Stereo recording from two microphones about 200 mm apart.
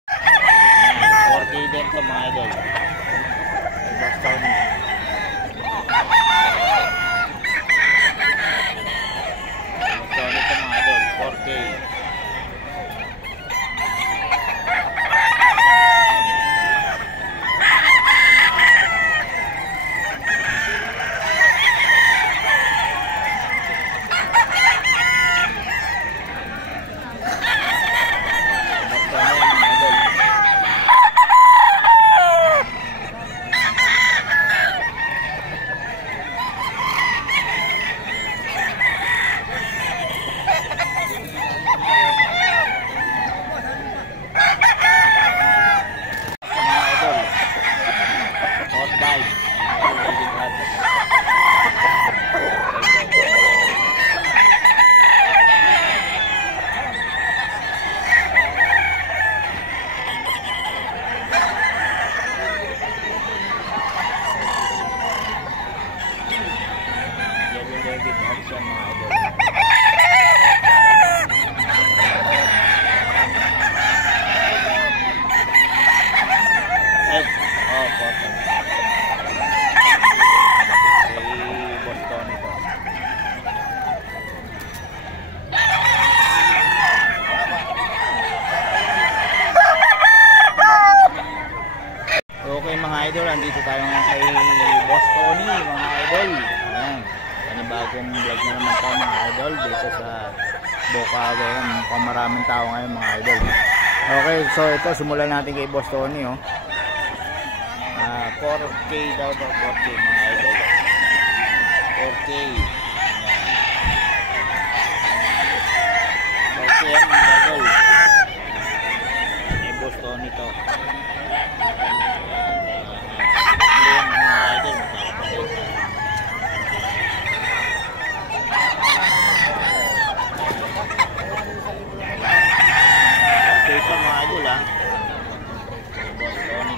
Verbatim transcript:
Forbidden to mga idol. Boston. Boston ito mga idol. four K. Okay mga idol, andito tayo ngayon kay Boss Tony mga idol. Ayan, panibagong vlog na naman tayo mga idol dito sa Bukawi. Mukhang maraming tao ngayon mga idol. Okay, so ito simulan natin kay Boss Tony oh. uh, four K daw ba? four K mga idol. four K. four K yan mga idol. Kay Boss Tony to. Ito mga idol ha, Boss Tony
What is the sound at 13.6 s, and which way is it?
Chicken, 55° left (ahead or behind).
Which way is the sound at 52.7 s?
50° left (ahead or behind).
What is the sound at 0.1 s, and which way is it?
Chicken, 45° left (ahead or behind).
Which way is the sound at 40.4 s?
50° right (ahead or behind).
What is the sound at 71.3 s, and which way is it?
Chicken, 25° right (ahead or behind).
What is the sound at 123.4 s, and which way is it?
Chicken, 5° right (ahead or behind).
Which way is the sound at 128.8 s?
20° right (ahead or behind).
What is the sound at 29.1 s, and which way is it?
Chicken, 25° left (ahead or behind).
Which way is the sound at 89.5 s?
15° right (ahead or behind).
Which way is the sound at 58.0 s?
50° left (ahead or behind).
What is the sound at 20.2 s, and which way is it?
Chicken, 5° left (ahead or behind).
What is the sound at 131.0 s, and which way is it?
Chicken, 60° left (ahead or behind).